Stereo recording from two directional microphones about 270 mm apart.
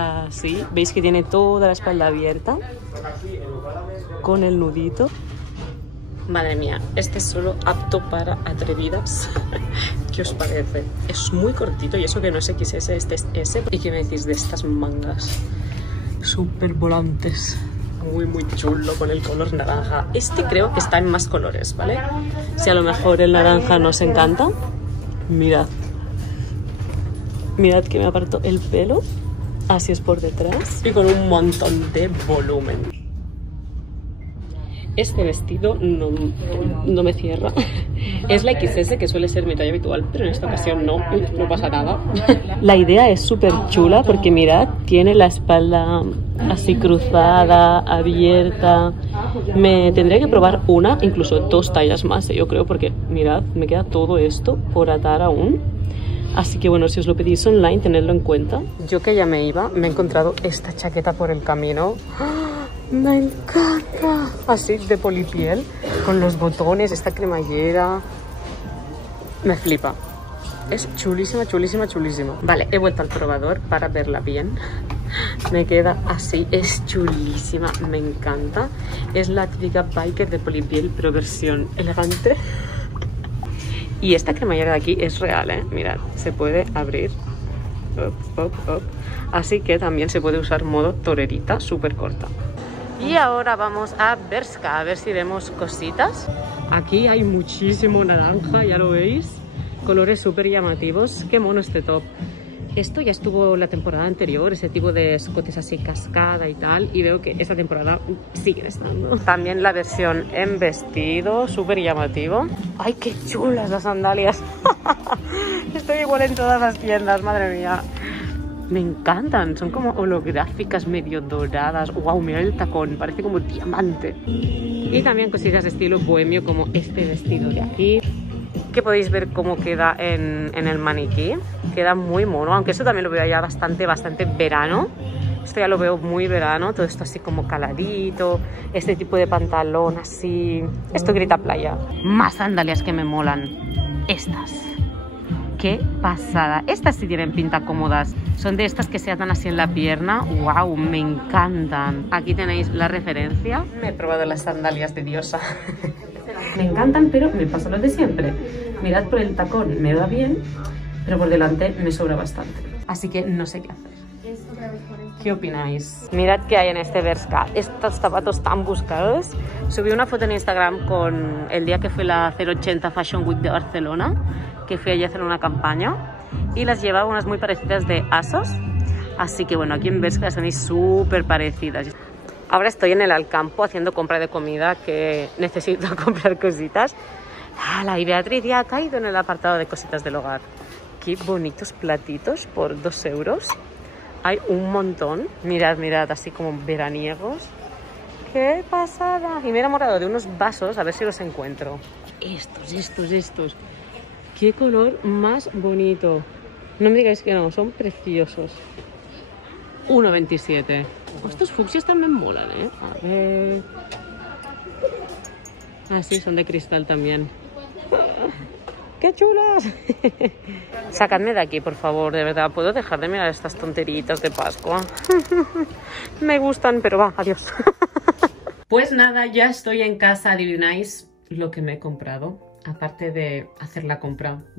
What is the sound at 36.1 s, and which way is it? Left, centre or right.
Speech, centre.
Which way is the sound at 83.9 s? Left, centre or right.
Centre.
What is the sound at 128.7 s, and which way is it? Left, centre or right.
Speech, centre.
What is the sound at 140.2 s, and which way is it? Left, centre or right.
A woman's voice, left.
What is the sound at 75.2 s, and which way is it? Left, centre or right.
Speech, centre.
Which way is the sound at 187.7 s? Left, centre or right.
Centre.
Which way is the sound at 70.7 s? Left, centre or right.
Centre.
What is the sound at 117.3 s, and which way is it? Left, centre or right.
Speech, centre.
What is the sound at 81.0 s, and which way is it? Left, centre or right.
Speech, left.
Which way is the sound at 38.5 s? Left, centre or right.
Centre.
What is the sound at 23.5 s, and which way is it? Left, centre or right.
Speech, left.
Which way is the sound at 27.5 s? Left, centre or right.
Left.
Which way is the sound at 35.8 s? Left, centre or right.
Centre.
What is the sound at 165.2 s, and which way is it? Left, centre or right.
A woman's voice, centre.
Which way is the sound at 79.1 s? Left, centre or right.
Centre.